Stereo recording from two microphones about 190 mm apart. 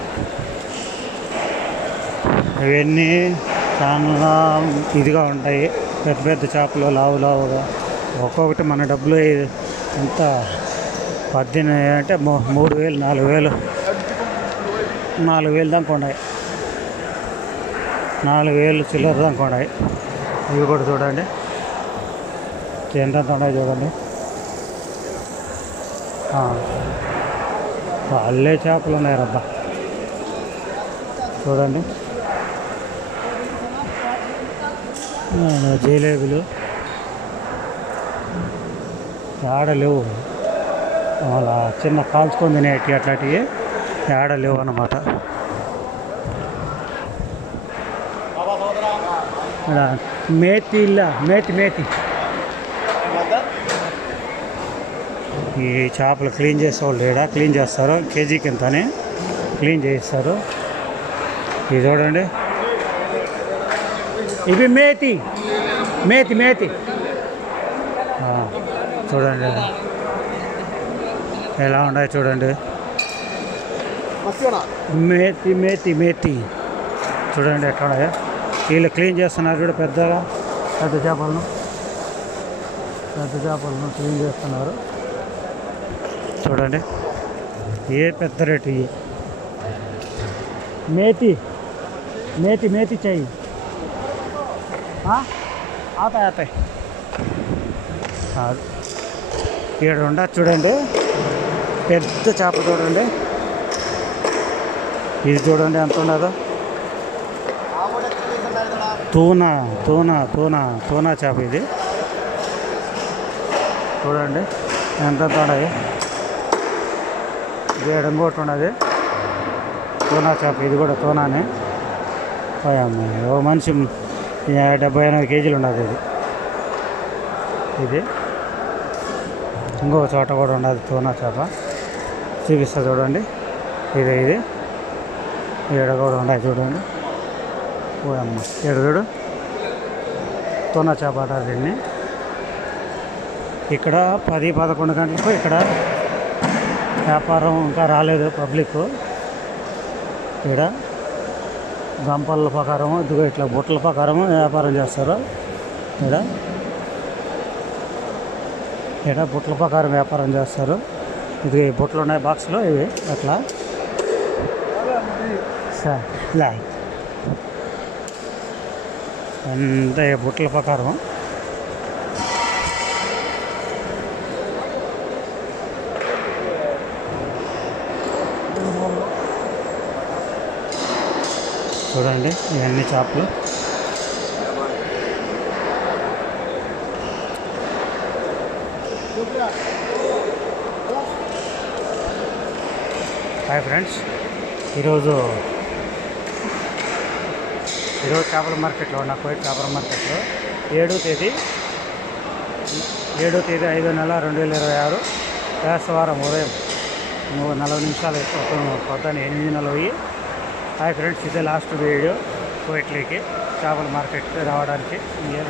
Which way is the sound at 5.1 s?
50° right (ahead or behind).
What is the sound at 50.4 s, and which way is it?
Speech, 80° right.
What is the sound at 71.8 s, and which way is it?
Speech, 70° right (ahead or behind).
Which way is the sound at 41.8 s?
30° right (ahead or behind).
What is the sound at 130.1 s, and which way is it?
Speech, 40° right (ahead or behind).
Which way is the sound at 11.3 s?
50° right (ahead or behind).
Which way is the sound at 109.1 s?
40° right (ahead or behind).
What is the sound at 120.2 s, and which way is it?
Speech, 30° right (ahead or behind).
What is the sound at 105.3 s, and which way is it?
Speech, 30° right (ahead or behind).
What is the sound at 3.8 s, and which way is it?
Mantra, 30° right (ahead or behind).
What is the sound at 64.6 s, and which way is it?
A man's voice, 80° right.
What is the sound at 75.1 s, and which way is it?
Speech, 75° right (ahead or behind).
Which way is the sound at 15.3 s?
55° right (ahead or behind).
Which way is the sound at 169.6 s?
55° right (ahead or behind).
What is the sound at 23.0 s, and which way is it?
Speech, 45° right (ahead or behind).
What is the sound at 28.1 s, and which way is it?
Speech, 45° right (ahead or behind).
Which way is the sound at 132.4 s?
30° right (ahead or behind).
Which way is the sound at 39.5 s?
30° right (ahead or behind).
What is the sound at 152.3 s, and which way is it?
Speech, 20° right (ahead or behind).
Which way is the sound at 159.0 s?
25° right (ahead or behind).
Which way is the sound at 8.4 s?
50° right (ahead or behind).